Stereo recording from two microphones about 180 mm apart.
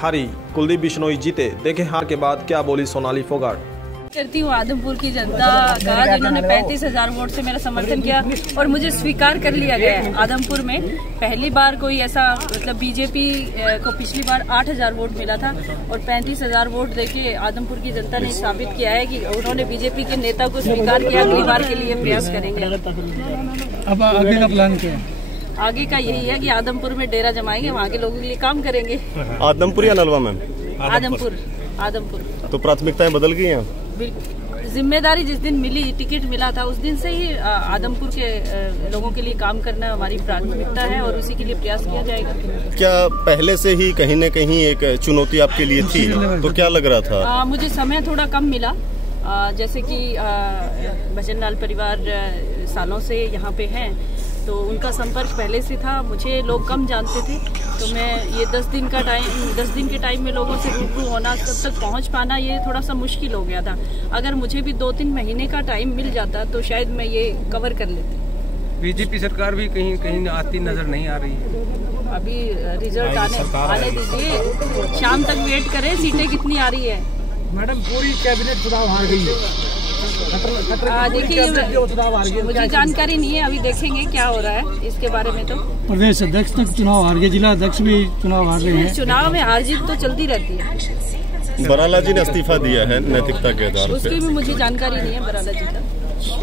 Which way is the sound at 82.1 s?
55° left (ahead or behind).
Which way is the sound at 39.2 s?
15° left (ahead or behind).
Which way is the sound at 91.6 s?
35° right (ahead or behind).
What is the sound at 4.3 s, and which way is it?
Speech, 20° left (ahead or behind).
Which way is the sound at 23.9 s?
75° right (ahead or behind).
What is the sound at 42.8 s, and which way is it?
Speech, 20° right (ahead or behind).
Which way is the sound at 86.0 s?
75° right (ahead or behind).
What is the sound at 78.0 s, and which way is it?
Speech, 25° right (ahead or behind).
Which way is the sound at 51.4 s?
10° left (ahead or behind).